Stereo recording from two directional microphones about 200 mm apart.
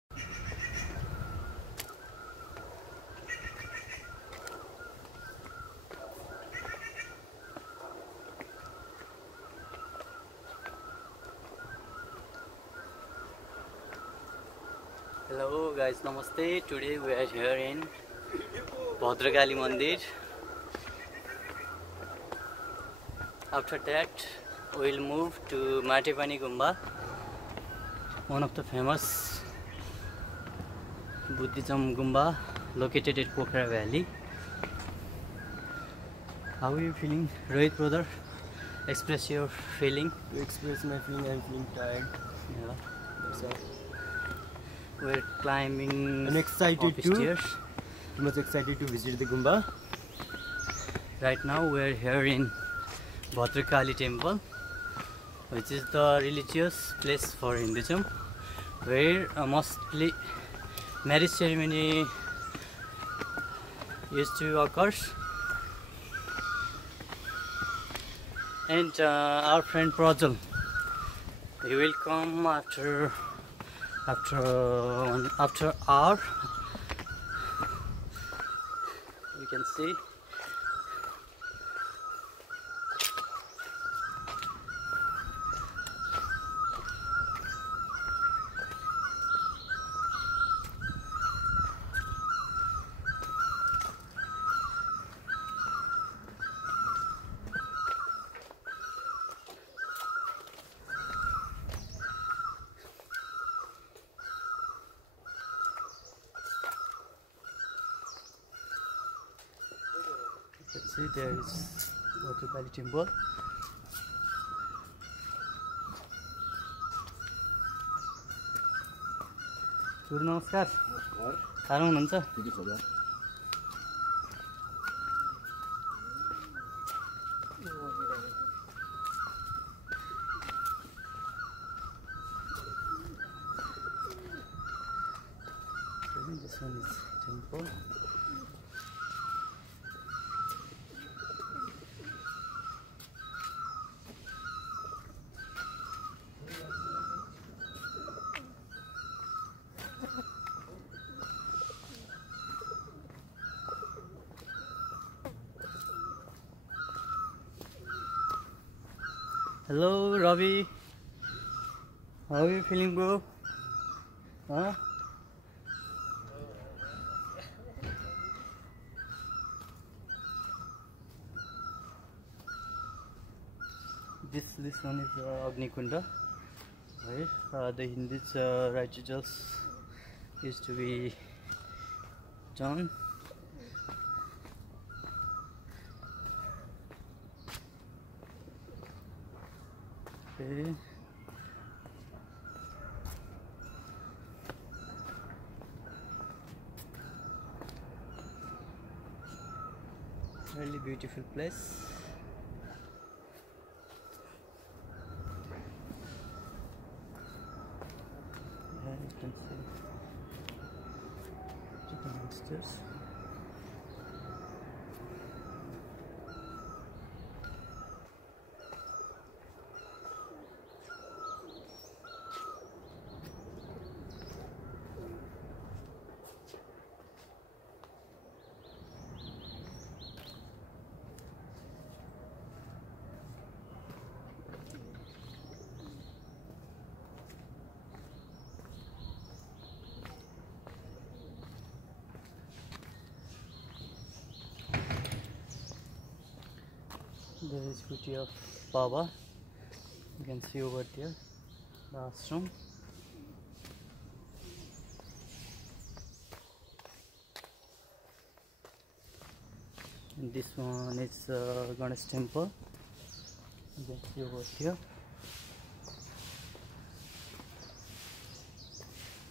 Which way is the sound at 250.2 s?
10° left (ahead or behind).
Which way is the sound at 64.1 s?
Centre (ahead or behind).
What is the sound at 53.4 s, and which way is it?
Speech, centre (ahead or behind).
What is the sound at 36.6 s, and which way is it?
Speech, centre (ahead or behind).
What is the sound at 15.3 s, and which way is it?
Speech, centre (ahead or behind).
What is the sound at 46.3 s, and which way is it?
Speech, 20° right (ahead or behind).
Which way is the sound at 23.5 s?
Centre (ahead or behind).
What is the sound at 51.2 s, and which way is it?
Speech, centre (ahead or behind).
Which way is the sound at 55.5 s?
Centre (ahead or behind).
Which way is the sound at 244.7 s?
50° right (ahead or behind).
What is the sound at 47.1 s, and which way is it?
Speech, 5° right (ahead or behind).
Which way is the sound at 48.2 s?
15° right (ahead or behind).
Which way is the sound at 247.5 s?
Centre (ahead or behind).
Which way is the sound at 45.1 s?
5° right (ahead or behind).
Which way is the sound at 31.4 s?
5° left (ahead or behind).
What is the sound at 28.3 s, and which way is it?
Speech, 5° left (ahead or behind).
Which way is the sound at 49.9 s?
5° right (ahead or behind).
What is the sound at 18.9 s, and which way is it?
Speech, centre (ahead or behind).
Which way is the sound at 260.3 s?
10° right (ahead or behind).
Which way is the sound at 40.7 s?
20° right (ahead or behind).